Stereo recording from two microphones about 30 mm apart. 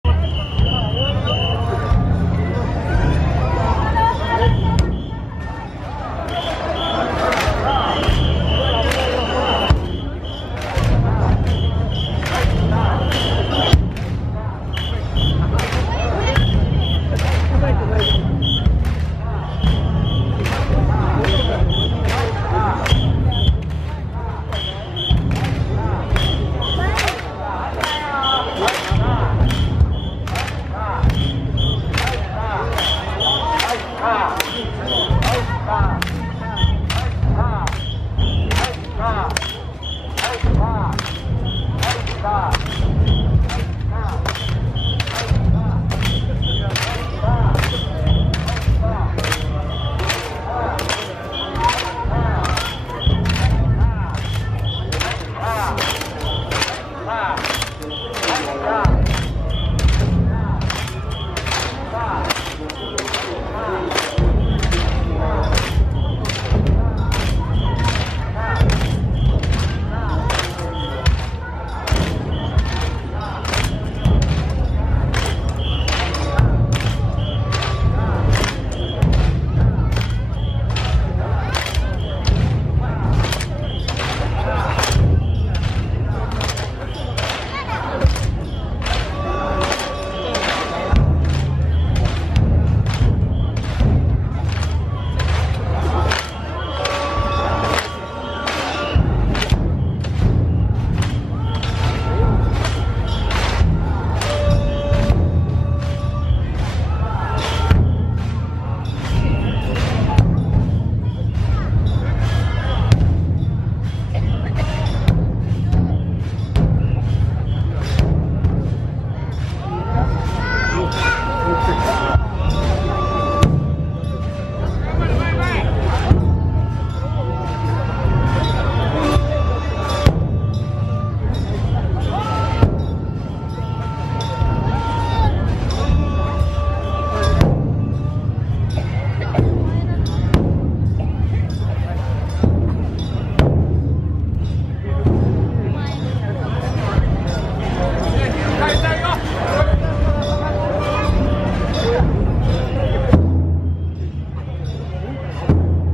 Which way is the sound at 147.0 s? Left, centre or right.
Right.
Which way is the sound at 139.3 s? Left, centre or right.
Right.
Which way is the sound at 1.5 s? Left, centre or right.
Left.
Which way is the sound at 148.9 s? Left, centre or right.
Left.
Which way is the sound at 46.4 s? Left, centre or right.
Left.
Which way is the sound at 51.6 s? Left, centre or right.
Left.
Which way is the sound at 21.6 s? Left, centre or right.
Left.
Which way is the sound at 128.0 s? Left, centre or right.
Centre.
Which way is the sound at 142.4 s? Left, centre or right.
Centre.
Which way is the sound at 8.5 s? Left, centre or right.
Centre.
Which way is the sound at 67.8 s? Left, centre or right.
Left.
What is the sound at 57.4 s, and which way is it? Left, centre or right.
Music, left.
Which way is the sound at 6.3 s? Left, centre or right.
Centre.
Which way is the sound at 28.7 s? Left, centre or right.
Centre.